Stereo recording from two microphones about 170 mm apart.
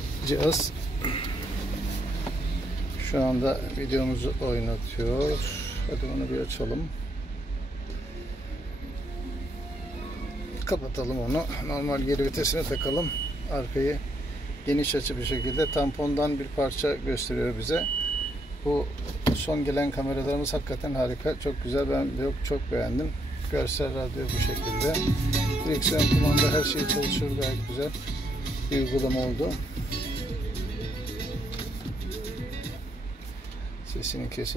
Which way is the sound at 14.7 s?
10° left (ahead or behind).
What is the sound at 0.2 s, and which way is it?
Speech, 20° left (ahead or behind).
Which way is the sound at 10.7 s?
15° left (ahead or behind).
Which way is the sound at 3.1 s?
10° left (ahead or behind).